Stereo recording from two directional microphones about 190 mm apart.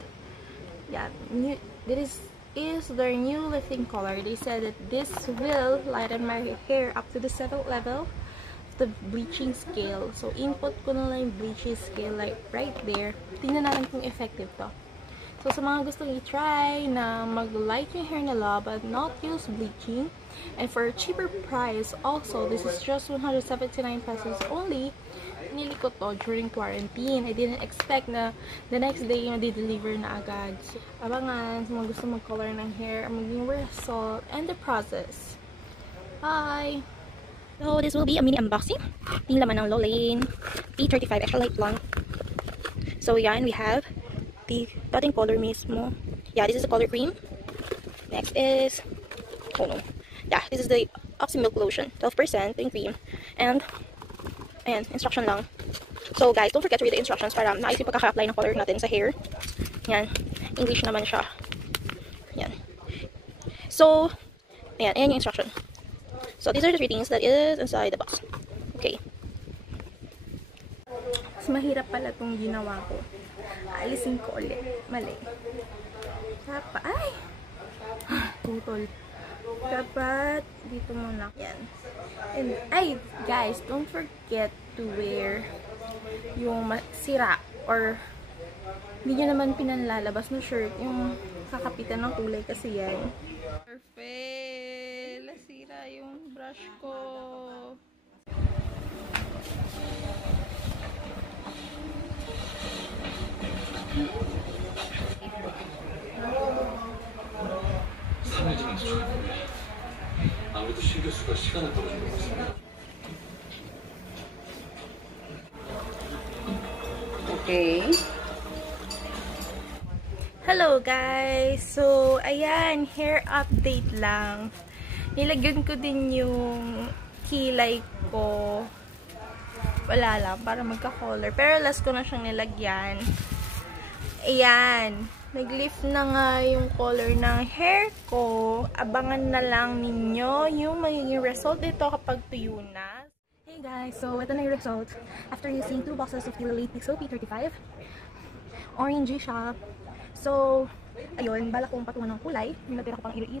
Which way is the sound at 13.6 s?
15° right (ahead or behind).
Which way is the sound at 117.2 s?
5° right (ahead or behind).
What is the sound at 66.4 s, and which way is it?
A woman's voice, centre (ahead or behind).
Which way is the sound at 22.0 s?
10° right (ahead or behind).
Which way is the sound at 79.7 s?
10° right (ahead or behind).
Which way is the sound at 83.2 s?
15° right (ahead or behind).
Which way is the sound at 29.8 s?
10° right (ahead or behind).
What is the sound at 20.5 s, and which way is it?
Speech, 10° right (ahead or behind).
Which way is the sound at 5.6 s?
5° right (ahead or behind).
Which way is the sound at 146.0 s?
Centre (ahead or behind).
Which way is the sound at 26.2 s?
15° right (ahead or behind).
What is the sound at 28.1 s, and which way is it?
Speech, 20° right (ahead or behind).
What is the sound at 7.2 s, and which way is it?
Speech, 10° right (ahead or behind).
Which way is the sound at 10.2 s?
5° right (ahead or behind).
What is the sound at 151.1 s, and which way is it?
A woman's voice, 5° right (ahead or behind).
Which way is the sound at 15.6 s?
10° right (ahead or behind).